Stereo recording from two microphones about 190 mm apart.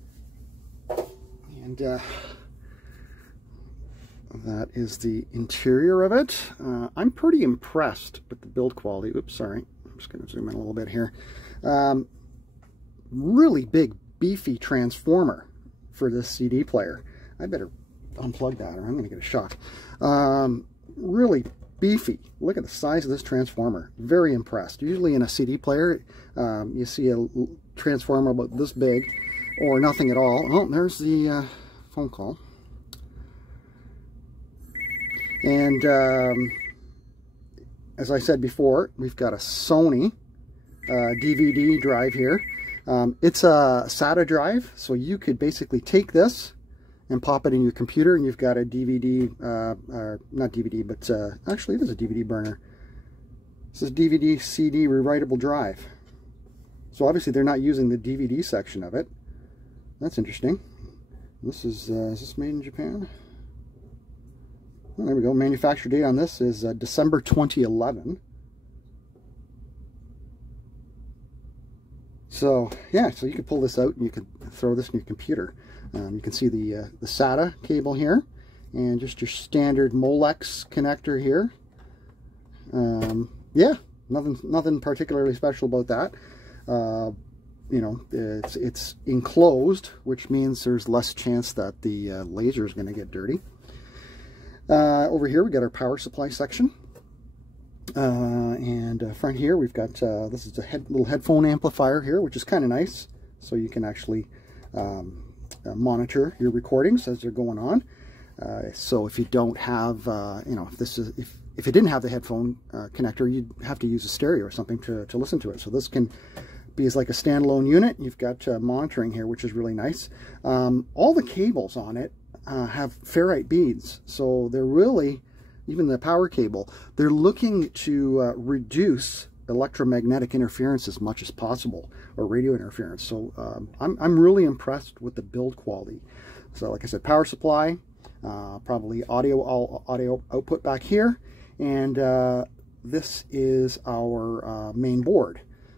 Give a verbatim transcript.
And uh, that is the interior of it. Uh, I'm pretty impressed with the build quality. Oops, sorry. I'm just going to zoom in a little bit here. Um, really big, beefy transformer for this C D player. I better unplug that or I'm going to get a shock. Um, really beefy. Look at the size of this transformer. Very impressed. Usually in a C D player, um, you see a transformer about this big or nothing at all. Oh, there's the uh, phone call. And um, as I said before, we've got a Sony uh, D V D drive here. Um, it's a SATA drive, so you could basically take this and pop it in your computer, and you've got a D V D, uh, uh, not D V D, but uh, actually it is a D V D burner. This is D V D C D rewritable drive. So obviously they're not using the D V D section of it. That's interesting. This is, uh, is this made in Japan? Oh, there we go. Manufacture date on this is uh, December twenty eleven. So yeah, so you could pull this out and you could throw this in your computer. Um, you can see the uh, the SATA cable here, and just your standard Molex connector here. Um, yeah, nothing nothing particularly special about that. Uh, you know, it's it's enclosed, which means there's less chance that the uh, laser is going to get dirty. Uh, over here we got our power supply section, uh, and uh, front here we've got uh, this is a head, little headphone amplifier here, which is kind of nice, so you can actually um, uh, monitor your recordings as they're going on. Uh, so if you don't have, uh, you know, if this is if if it didn't have the headphone uh, connector, you'd have to use a stereo or something to to listen to it. So this can be as like a standalone unit. You've got uh, monitoring here, which is really nice. Um, all the cables on it Uh, have ferrite beads, so they're really, even the power cable, they're looking to uh, reduce electromagnetic interference as much as possible, or radio interference. So um, I'm, I'm really impressed with the build quality. So like I said, power supply, uh, probably audio all audio output back here, and uh, this is our uh, main board.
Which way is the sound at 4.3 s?
20° left (ahead or behind).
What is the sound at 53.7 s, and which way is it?
Speech, 15° left (ahead or behind).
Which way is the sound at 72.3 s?
10° left (ahead or behind).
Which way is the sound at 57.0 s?
15° left (ahead or behind).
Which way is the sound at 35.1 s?
20° left (ahead or behind).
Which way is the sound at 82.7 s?
25° left (ahead or behind).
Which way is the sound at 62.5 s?
15° left (ahead or behind).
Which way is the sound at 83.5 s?
20° left (ahead or behind).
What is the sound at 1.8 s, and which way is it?
Speech, 40° right (ahead or behind).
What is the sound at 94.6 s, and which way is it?
Speech, 15° left (ahead or behind).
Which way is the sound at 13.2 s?
20° left (ahead or behind).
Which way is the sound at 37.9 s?
10° left (ahead or behind).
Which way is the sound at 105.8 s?
15° left (ahead or behind).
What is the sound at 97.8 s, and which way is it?
Speech, 15° left (ahead or behind).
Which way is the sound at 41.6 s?
15° left (ahead or behind).